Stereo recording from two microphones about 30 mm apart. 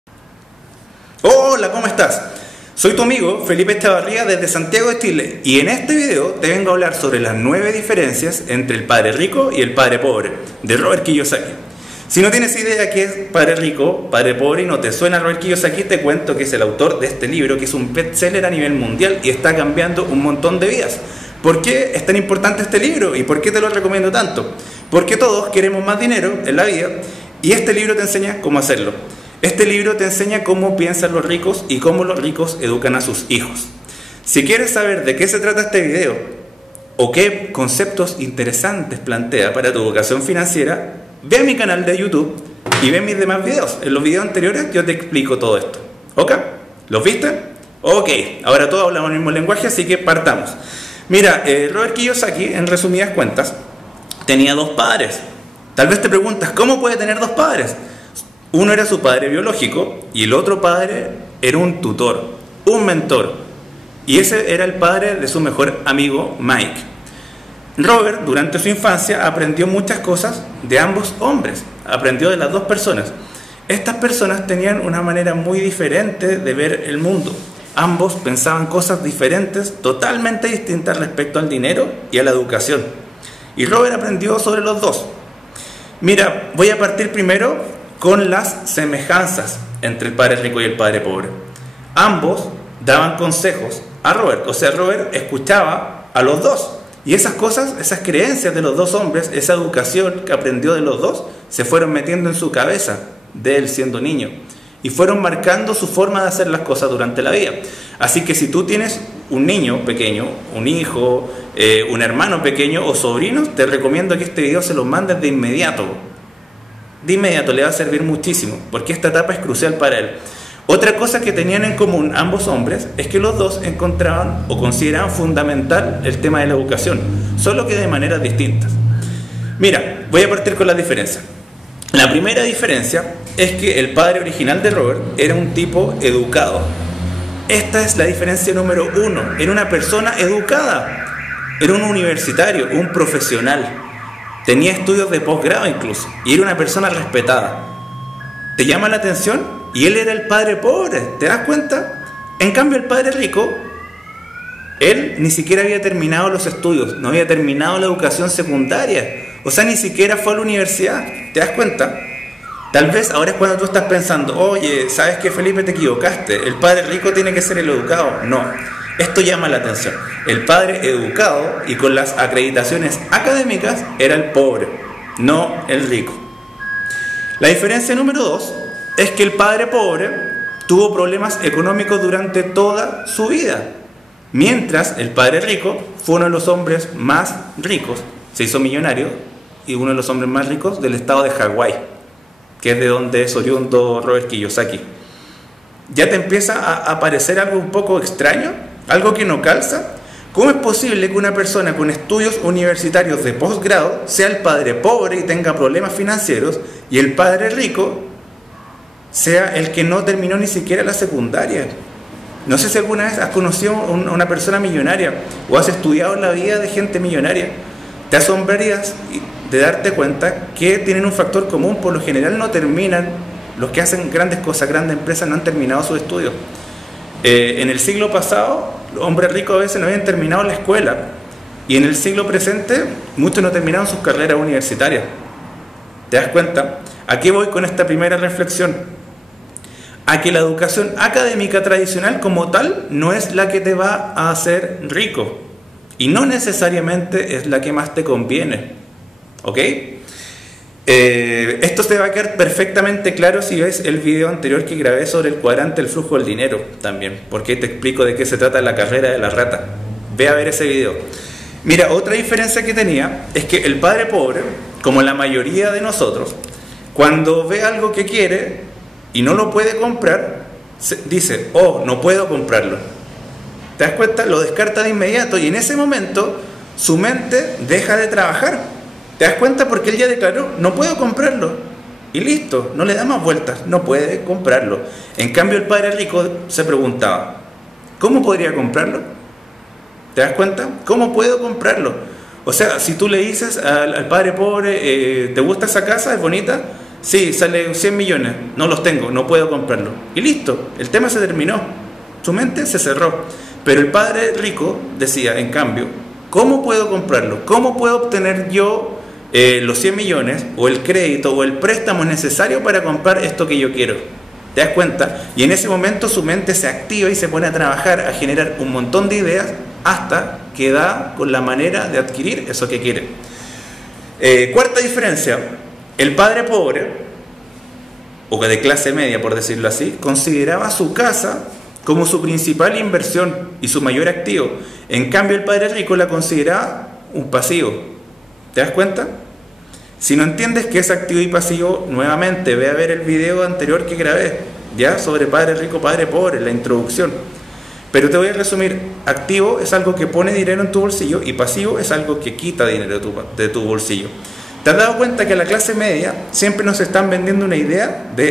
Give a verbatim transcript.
Hola, ¿cómo estás? Soy tu amigo Felipe Echevarría desde Santiago de Chile y en este video te vengo a hablar sobre las nueve diferencias entre el padre rico y el padre pobre de Robert Kiyosaki. Si no tienes idea qué es padre rico, padre pobre y no te suena Robert Kiyosaki, te cuento que es el autor de este libro que es un bestseller a nivel mundial y está cambiando un montón de vidas. ¿Por qué es tan importante este libro y por qué te lo recomiendo tanto? Porque todos queremos más dinero en la vida y este libro te enseña cómo hacerlo. Este libro te enseña cómo piensan los ricos y cómo los ricos educan a sus hijos. Si quieres saber de qué se trata este video o qué conceptos interesantes plantea para tu educación financiera, ve a mi canal de YouTube y ve mis demás videos. En los videos anteriores yo te explico todo esto. ¿Ok? ¿Los viste? Ok, ahora todos hablamos el mismo lenguaje, así que partamos. Mira, eh, Robert Kiyosaki, en resumidas cuentas, tenía dos padres. Tal vez te preguntas, ¿cómo puede tener dos padres? Uno era su padre biológico y el otro padre era un tutor, un mentor. Y ese era el padre de su mejor amigo Mike. Robert, durante su infancia, aprendió muchas cosas de ambos hombres. Aprendió de las dos personas. Estas personas tenían una manera muy diferente de ver el mundo. Ambos pensaban cosas diferentes, totalmente distintas respecto al dinero y a la educación. Y Robert aprendió sobre los dos. Mira, voy a partir primero con las semejanzas entre el padre rico y el padre pobre. Ambos daban consejos a Robert, o sea, Robert escuchaba a los dos. Y esas cosas, esas creencias de los dos hombres, esa educación que aprendió de los dos, se fueron metiendo en su cabeza de él siendo niño. Y fueron marcando su forma de hacer las cosas durante la vida. Así que si tú tienes un niño pequeño, un hijo, eh, un hermano pequeño o sobrinos, te recomiendo que este video se los mandes de inmediato. De inmediato, le va a servir muchísimo, porque esta etapa es crucial para él. Otra cosa que tenían en común ambos hombres es que los dos encontraban o consideraban fundamental el tema de la educación, solo que de maneras distintas. Mira, voy a partir con las diferencias. La primera diferencia es que el padre original de Robert era un tipo educado. Esta es la diferencia número uno. Era una persona educada. Era un universitario, un profesional. Tenía estudios de posgrado incluso. Y era una persona respetada. ¿Te llama la atención? Y él era el padre pobre. ¿Te das cuenta? En cambio el padre rico, él ni siquiera había terminado los estudios. No había terminado la educación secundaria. O sea, ni siquiera fue a la universidad. ¿Te das cuenta? Tal vez ahora es cuando tú estás pensando, oye, ¿sabes qué, Felipe? Te equivocaste. El padre rico tiene que ser el educado. No. Esto llama la atención. El padre educado y con las acreditaciones académicas era el pobre, no el rico. La diferencia número dos es que el padre pobre tuvo problemas económicos durante toda su vida, mientras el padre rico fue uno de los hombres más ricos, se hizo millonario y uno de los hombres más ricos del estado de Hawái, que es de donde es oriundo Robert Kiyosaki. ¿Ya te empieza a, a parecer algo un poco extraño? ¿Algo que no calza? ¿Cómo es posible que una persona con estudios universitarios de posgrado sea el padre pobre y tenga problemas financieros y el padre rico sea el que no terminó ni siquiera la secundaria? No sé si alguna vez has conocido a una persona millonaria o has estudiado la vida de gente millonaria. Te asombrarías de darte cuenta que tienen un factor común. Por lo general no terminan, los que hacen grandes cosas, grandes empresas, no han terminado sus estudios. Eh, en el siglo pasado, los hombres ricos a veces no habían terminado la escuela, y en el siglo presente muchos no terminaron sus carreras universitarias. ¿Te das cuenta? ¿A qué voy con esta primera reflexión? A que la educación académica tradicional como tal no es la que te va a hacer rico, y no necesariamente es la que más te conviene. ¿Ok? Eh, esto te va a quedar perfectamente claro si ves el video anterior que grabé sobre el cuadrante del flujo del dinero también, porque te explico de qué se trata la carrera de la rata. Ve a ver ese video. Mira, otra diferencia que tenía es que el padre pobre, como la mayoría de nosotros, cuando ve algo que quiere y no lo puede comprar, dice, oh, no puedo comprarlo. ¿Te das cuenta? Lo descarta de inmediato, y en ese momento su mente deja de trabajar. ¿Te das cuenta? Porque él ya declaró, no puedo comprarlo, y listo, no le da más vueltas, no puede comprarlo. En cambio el padre rico se preguntaba, ¿cómo podría comprarlo? ¿Te das cuenta? ¿Cómo puedo comprarlo? O sea, si tú le dices al, al padre pobre, eh, ¿te gusta esa casa? ¿Es bonita? Sí, sale cien millones, no los tengo, no puedo comprarlo. Y listo, el tema se terminó, su mente se cerró. Pero el padre rico decía, en cambio, ¿cómo puedo comprarlo? ¿Cómo puedo obtener yo eh, los cien millones o el crédito o el préstamo necesario para comprar esto que yo quiero? ¿Te das cuenta? Y en ese momento su mente se activa y se pone a trabajar, a generar un montón de ideas hasta que da con la manera de adquirir eso que quiere. Eh, cuarta diferencia. El padre pobre, o de clase media por decirlo así, consideraba su casa como su principal inversión y su mayor activo. En cambio el padre rico la consideraba un pasivo. ¿Te das cuenta? Si no entiendes qué es activo y pasivo, nuevamente ve a ver el video anterior que grabé, ya sobre padre rico, padre pobre, la introducción. Pero te voy a resumir, activo es algo que pone dinero en tu bolsillo y pasivo es algo que quita dinero de tu, de tu bolsillo. ¿Te has dado cuenta que a la clase media siempre nos están vendiendo una idea de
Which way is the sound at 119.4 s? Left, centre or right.
Centre.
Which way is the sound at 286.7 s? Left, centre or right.
Centre.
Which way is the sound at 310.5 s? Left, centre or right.
Centre.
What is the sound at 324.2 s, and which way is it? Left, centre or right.
A man's voice, centre.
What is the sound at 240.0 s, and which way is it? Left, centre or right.
A man's voice, centre.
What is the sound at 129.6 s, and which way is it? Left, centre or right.
A man's voice, centre.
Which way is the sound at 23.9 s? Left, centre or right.
Centre.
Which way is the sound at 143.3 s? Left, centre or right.
Centre.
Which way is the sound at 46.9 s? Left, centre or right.
Centre.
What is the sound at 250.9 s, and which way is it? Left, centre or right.
A man's voice, centre.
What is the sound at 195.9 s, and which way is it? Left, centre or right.
A man's voice, centre.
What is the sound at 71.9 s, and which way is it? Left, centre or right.
A man's voice, centre.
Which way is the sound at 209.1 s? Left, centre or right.
Centre.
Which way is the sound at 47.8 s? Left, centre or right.
Centre.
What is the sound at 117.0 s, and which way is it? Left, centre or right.
A man's voice, centre.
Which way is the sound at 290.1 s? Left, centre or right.
Centre.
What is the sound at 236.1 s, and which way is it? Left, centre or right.
A man's voice, centre.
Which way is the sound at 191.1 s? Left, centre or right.
Centre.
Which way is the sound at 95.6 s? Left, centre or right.
Centre.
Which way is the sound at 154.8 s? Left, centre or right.
Centre.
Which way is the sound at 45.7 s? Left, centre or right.
Centre.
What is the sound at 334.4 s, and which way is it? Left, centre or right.
A man's voice, centre.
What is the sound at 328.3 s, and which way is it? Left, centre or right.
A man's voice, centre.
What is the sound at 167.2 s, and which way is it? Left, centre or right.
A man's voice, centre.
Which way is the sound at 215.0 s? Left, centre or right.
Centre.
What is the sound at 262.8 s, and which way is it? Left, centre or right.
A man's voice, centre.